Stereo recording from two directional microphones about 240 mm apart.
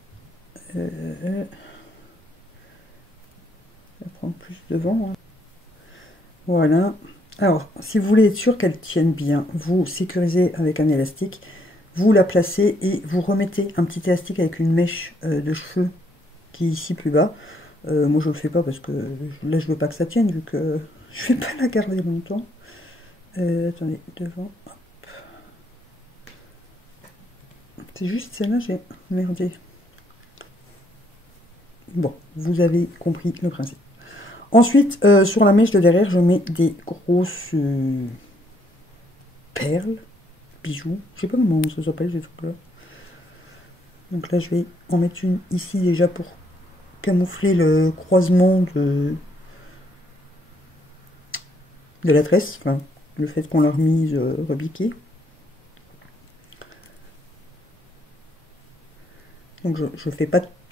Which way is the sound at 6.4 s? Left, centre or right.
Left.